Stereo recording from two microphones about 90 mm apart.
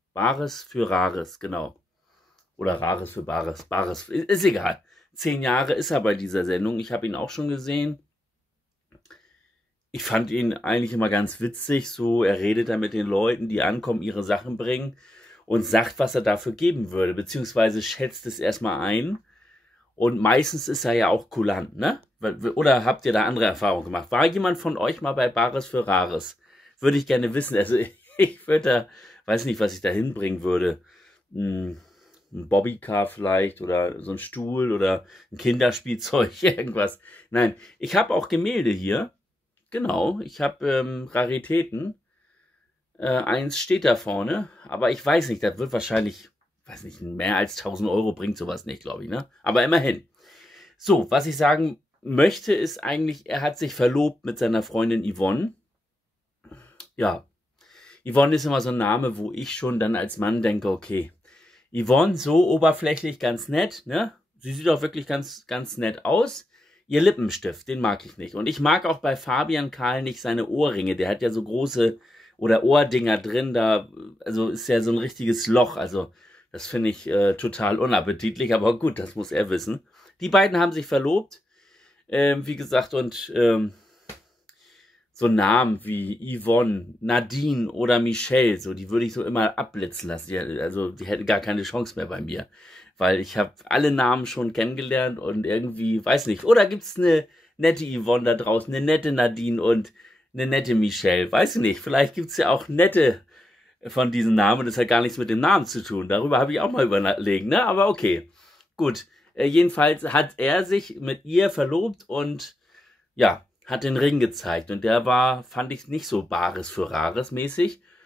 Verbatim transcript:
Bares für Rares, genau. Oder Rares für Bares. Bares, ist egal. Zehn Jahre ist er bei dieser Sendung. Ich habe ihn auch schon gesehen. Ich fand ihn eigentlich immer ganz witzig. So, er redet da mit den Leuten, die ankommen, ihre Sachen bringen und sagt, was er dafür geben würde. Beziehungsweise schätzt es erstmal ein. Und meistens ist er ja auch kulant, ne? Oder habt ihr da andere Erfahrungen gemacht? War jemand von euch mal bei Bares für Rares? Würde ich gerne wissen. Also ich würde da, weiß nicht, was ich da hinbringen würde. Ein Bobbycar vielleicht oder so ein Stuhl oder ein Kinderspielzeug, irgendwas. Nein, ich habe auch Gemälde hier. Genau, ich habe ähm, Raritäten. Äh, eins steht da vorne, aber ich weiß nicht, das wird wahrscheinlich, weiß nicht, mehr als tausend Euro bringt sowas nicht, glaube ich, ne? Aber immerhin. So, was ich sagen möchte, ist eigentlich, er hat sich verlobt mit seiner Freundin Yvonne. Ja, Yvonne ist immer so ein Name, wo ich schon dann als Mann denke, okay, Yvonne, so oberflächlich, ganz nett, ne? Sie sieht auch wirklich ganz, ganz nett aus. Ihr Lippenstift, den mag ich nicht. Und ich mag auch bei Fabian Karl nicht seine Ohrringe. Der hat ja so große oder Ohrdinger drin, da, also ist ja so ein richtiges Loch. Also das finde ich äh, total unappetitlich, aber gut, das muss er wissen. Die beiden haben sich verlobt, ähm, wie gesagt, und ähm, so Namen wie Yvonne, Nadine oder Michelle, so, die würde ich so immer abblitzen lassen. Die, also die hätte gar keine Chance mehr bei mir, weil ich habe alle Namen schon kennengelernt und irgendwie, weiß nicht, oder gibt es eine nette Yvonne da draußen, eine nette Nadine und eine nette Michelle, weiß ich nicht, vielleicht gibt es ja auch nette von diesen Namen und das hat gar nichts mit dem Namen zu tun, darüber habe ich auch mal überlegt, ne, aber okay, gut, äh, jedenfalls hat er sich mit ihr verlobt und ja, hat den Ring gezeigt und der war, fand ich, nicht so Bares für Rares mäßig.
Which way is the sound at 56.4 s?
10° left (ahead or behind).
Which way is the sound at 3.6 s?
20° left (ahead or behind).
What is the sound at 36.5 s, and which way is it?
Speech, 20° left (ahead or behind).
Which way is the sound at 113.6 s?
5° left (ahead or behind).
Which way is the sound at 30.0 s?
15° left (ahead or behind).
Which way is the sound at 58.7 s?
20° left (ahead or behind).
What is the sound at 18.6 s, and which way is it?
Speech, 10° left (ahead or behind).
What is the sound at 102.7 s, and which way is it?
Speech, 20° left (ahead or behind).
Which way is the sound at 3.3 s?
5° left (ahead or behind).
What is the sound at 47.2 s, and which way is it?
Speech, 10° left (ahead or behind).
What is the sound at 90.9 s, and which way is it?
Speech, centre (ahead or behind).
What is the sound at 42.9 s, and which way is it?
Speech, 15° left (ahead or behind).